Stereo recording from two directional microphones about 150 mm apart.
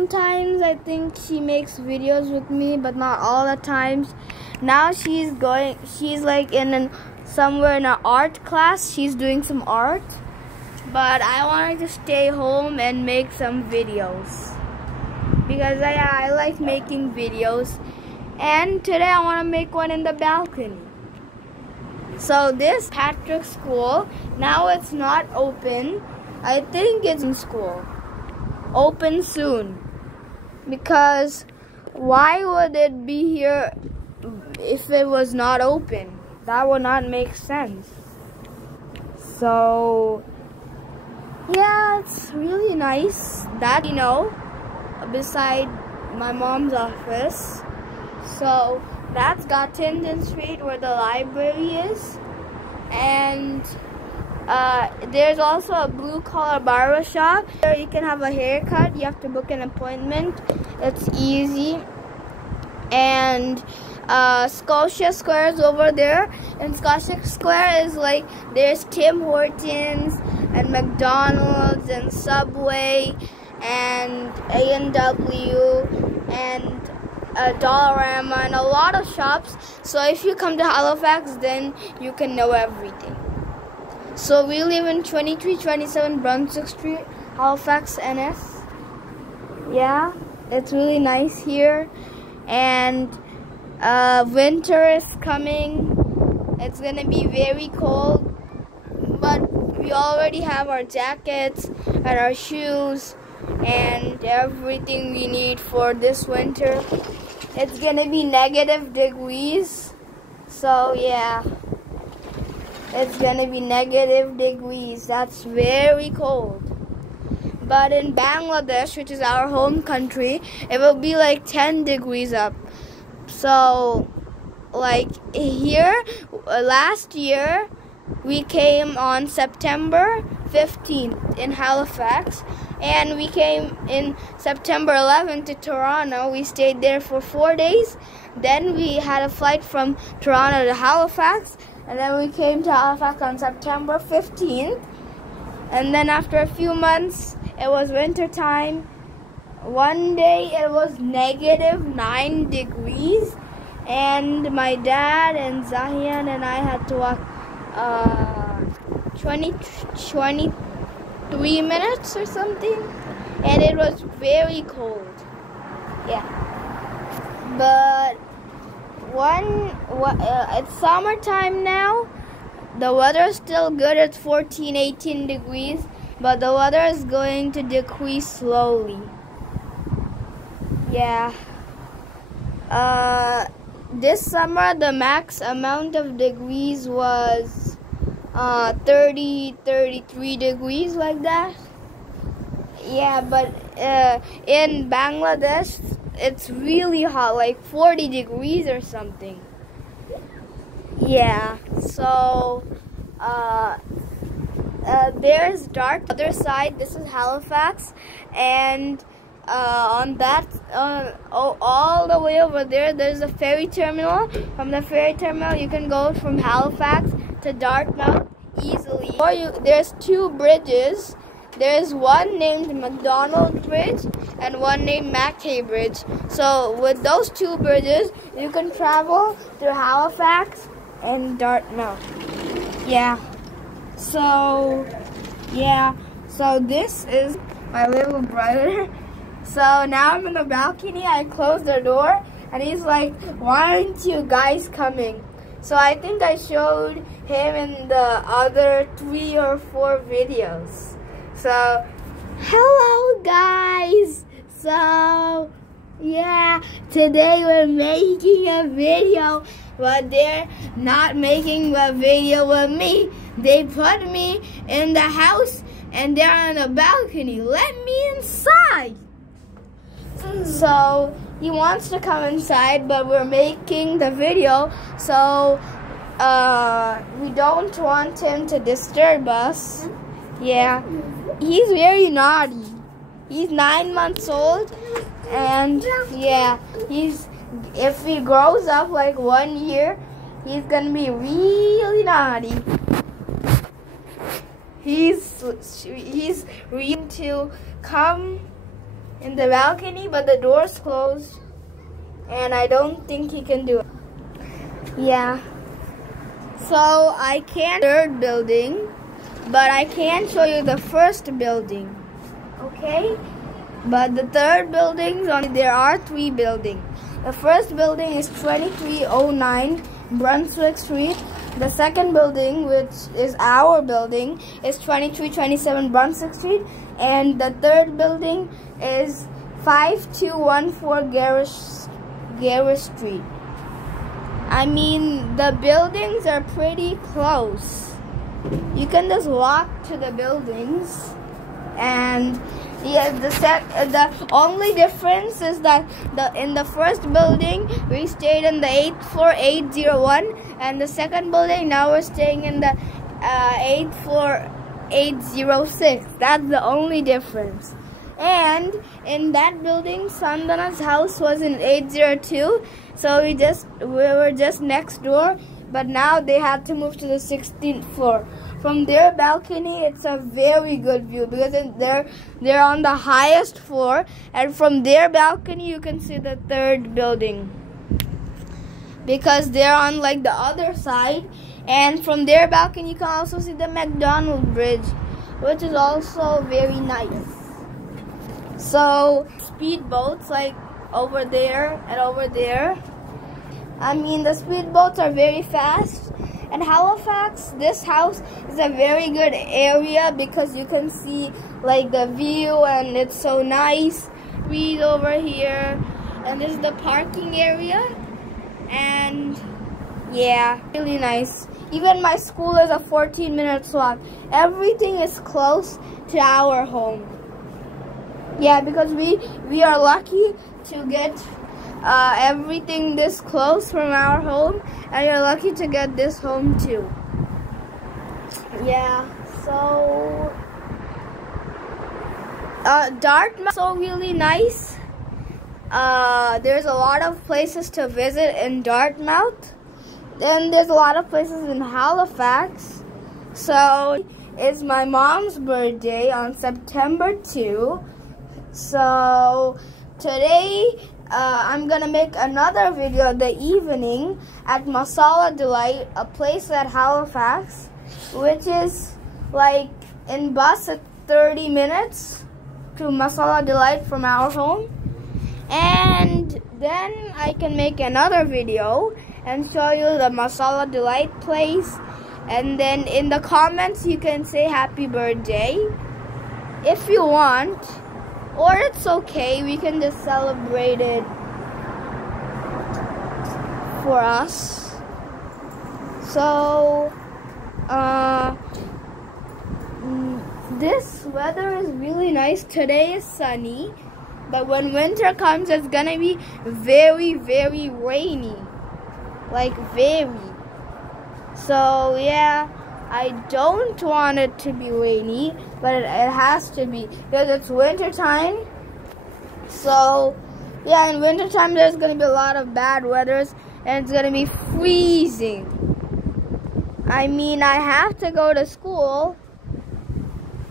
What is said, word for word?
Sometimes I think she makes videos with me, but not all the times. Now she's going, she's like in an, somewhere in an art class. She's doing some art, but I wanted to stay home and make some videos because I, I like making videos. And today I want to make one in the balcony. So this Patrick School, now it's not open. I think it's in school. Open soon. Because why would it be here if it was not open? That would not make sense. So yeah, it's really nice. That, you know, beside my mom's office. So that's Gottingen Street where the library is. And uh, there's also a blue collar barber shop. There you can have a haircut. You have to book an appointment. It's easy. And uh, Scotia Square is over there. And Scotia Square is like, there's Tim Hortons and McDonald's and Subway and A and W and a Dollarama and a lot of shops. So if you come to Halifax, then you can know everything. So we live in twenty-three twenty-seven Brunswick Street, Halifax, N S. Yeah, it's really nice here. And uh, winter is coming. It's gonna be very cold, but we already have our jackets and our shoes and everything we need for this winter. It's gonna be negative degrees, so yeah, it's gonna be negative degrees. That's very cold. But in Bangladesh, which is our home country, it will be like ten degrees up. So like here, last year we came on September fifteenth in Halifax, and we came in September eleventh to Toronto. We stayed there for four days. Then we had a flight from Toronto to Halifax, and then we came to Halifax on September fifteenth. And then after a few months, it was winter time. One day it was negative nine degrees, and my dad and Zahian and I had to walk uh, twenty, twenty-three minutes or something, and it was very cold. Yeah, but one uh, it's summertime now. The weather is still good. It's fourteen, eighteen degrees, but the weather is going to decrease slowly. Yeah. Uh, this summer the max amount of degrees was uh, thirty, thirty-three degrees, like that. Yeah, but uh, in Bangladesh it's really hot, like forty degrees or something. Yeah, so uh, uh, there's dark other side. This is Halifax, and uh, on that, uh, oh, all the way over there, there's a ferry terminal. From the ferry terminal, you can go from Halifax to Dartmouth easily. Or you, there's two bridges. There's one named McDonald Bridge and one named Mackay Bridge. So with those two bridges, you can travel through Halifax and Dartmouth. Yeah. So, yeah. So this is my little brother. So now I'm in the balcony. I closed the door, and he's like, "Why aren't you guys coming?" So I think I showed him in the other three or four videos. So, hello guys. So, yeah, today we're making a video, but they're not making a video with me. They put me in the house and they're on the balcony. Let me inside. So he wants to come inside, but we're making the video, so uh, we don't want him to disturb us. Yeah, he's very naughty. He's nine months old, and yeah, he's if he grows up like one year, he's gonna be really naughty. He's he's going to come in the balcony, but the door's closed, and I don't think he can do it. Yeah. So I can't third building, but I can show you the first building. Okay? But the third building, there are three buildings. The first building is twenty-three oh nine Brunswick Street. The second building, which is our building, is twenty-three twenty-seven Brunswick Street. And the third building is five two one four Garrish, Garrish Street. I mean, the buildings are pretty close. You can just walk to the buildings. And yeah, the set, the only difference is that the in the first building we stayed in the eighth floor, eight oh one, and the second building now we're staying in the uh, eighth floor, eight oh six. That's the only difference. And in that building, Sandana's house was in eight oh two, so we just we were just next door. But now they had to move to the sixteenth floor. From their balcony, it's a very good view because they're they're on the highest floor, and from their balcony you can see the third building because they're on like the other side. And from their balcony you can also see the McDonald Bridge, which is also very nice. So speedboats like over there and over there. I mean, the speedboats are very fast. And Halifax, this house is a very good area because you can see like the view and it's so nice. Read over here, and this is the parking area, and yeah, really nice. Even my school is a fourteen minute walk. Everything is close to our home. Yeah, because we we are lucky to get Uh, everything this close from our home, and you're lucky to get this home too. Yeah, so uh, Dartmouth is so really nice. Uh, there's a lot of places to visit in Dartmouth. Then there's a lot of places in Halifax. So it's my mom's birthday on September second. So today Uh, I'm gonna make another video the evening at Masala Delight, a place at Halifax, which is like in bus at thirty minutes to Masala Delight from our home. And then I can make another video and show you the Masala Delight place. And then in the comments you can say happy birthday if you want. Or it's okay, we can just celebrate it for us. So, uh, this weather is really nice. Today is sunny, but when winter comes, it's gonna be very, very rainy. Like, very. So, yeah. I don't want it to be rainy, but it, it has to be because it's winter time. So, yeah, in winter time there's going to be a lot of bad weathers, and it's going to be freezing. I mean, I have to go to school,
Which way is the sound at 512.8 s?
10° right (ahead or behind).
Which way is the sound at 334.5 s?
20° right (ahead or behind).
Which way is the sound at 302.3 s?
10° left (ahead or behind).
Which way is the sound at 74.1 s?
35° left (ahead or behind).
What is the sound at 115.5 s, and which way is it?
Speech, 10° right (ahead or behind).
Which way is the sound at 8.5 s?
5° left (ahead or behind).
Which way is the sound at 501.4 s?
10° left (ahead or behind).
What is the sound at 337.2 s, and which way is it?
A woman's voice, 10° right (ahead or behind).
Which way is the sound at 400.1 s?
20° left (ahead or behind).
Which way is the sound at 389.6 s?
10° right (ahead or behind).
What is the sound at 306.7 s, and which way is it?
A woman's voice, 25° right (ahead or behind).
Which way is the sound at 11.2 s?
30° right (ahead or behind).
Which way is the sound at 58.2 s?
5° left (ahead or behind).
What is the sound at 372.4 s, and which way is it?
Speech, 5° right (ahead or behind).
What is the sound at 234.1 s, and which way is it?
A woman's voice, 35° left (ahead or behind).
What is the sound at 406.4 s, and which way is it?
A woman's voice, 45° right (ahead or behind).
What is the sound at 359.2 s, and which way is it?
A woman's voice, 40° right (ahead or behind).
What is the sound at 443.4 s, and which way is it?
Speech, 5° right (ahead or behind).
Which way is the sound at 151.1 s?
5° left (ahead or behind).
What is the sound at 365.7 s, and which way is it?
A woman's voice, centre (ahead or behind).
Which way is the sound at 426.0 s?
Centre (ahead or behind).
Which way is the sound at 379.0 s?
5° right (ahead or behind).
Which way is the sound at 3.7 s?
5° left (ahead or behind).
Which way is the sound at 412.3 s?
10° left (ahead or behind).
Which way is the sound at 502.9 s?
5° right (ahead or behind).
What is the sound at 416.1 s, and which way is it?
Speech, 35° left (ahead or behind).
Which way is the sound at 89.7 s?
5° left (ahead or behind).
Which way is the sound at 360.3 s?
5° right (ahead or behind).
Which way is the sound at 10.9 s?
5° right (ahead or behind).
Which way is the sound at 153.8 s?
5° left (ahead or behind).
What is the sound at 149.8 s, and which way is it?
Speech, 20° left (ahead or behind).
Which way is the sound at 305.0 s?
35° left (ahead or behind).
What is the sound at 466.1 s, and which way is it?
A child's voice, 5° left (ahead or behind).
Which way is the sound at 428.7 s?
50° right (ahead or behind).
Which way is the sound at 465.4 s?
5° right (ahead or behind).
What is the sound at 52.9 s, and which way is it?
Female singing, 30° right (ahead or behind).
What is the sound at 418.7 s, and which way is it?
A woman's voice, 15° left (ahead or behind).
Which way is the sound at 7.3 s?
Centre (ahead or behind).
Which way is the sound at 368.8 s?
20° left (ahead or behind).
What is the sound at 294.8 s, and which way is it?
A woman's voice, 15° left (ahead or behind).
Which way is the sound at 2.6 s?
30° right (ahead or behind).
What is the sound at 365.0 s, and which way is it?
A woman's voice, 25° left (ahead or behind).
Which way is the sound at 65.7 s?
5° left (ahead or behind).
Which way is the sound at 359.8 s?
40° right (ahead or behind).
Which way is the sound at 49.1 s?
15° right (ahead or behind).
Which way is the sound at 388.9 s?
Centre (ahead or behind).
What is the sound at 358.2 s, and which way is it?
A woman's voice, 15° right (ahead or behind).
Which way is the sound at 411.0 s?
10° left (ahead or behind).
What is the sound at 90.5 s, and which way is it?
Speech, 25° left (ahead or behind).